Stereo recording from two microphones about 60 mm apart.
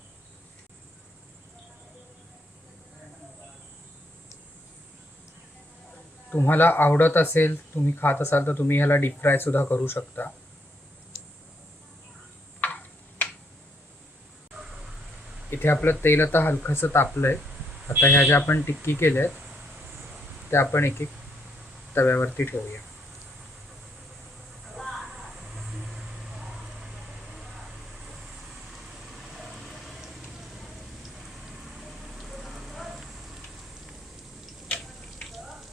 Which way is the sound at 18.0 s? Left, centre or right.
Left.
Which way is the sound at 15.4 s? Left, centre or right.
Left.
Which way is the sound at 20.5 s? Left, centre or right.
Left.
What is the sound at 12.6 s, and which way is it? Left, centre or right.
Tick-tock, left.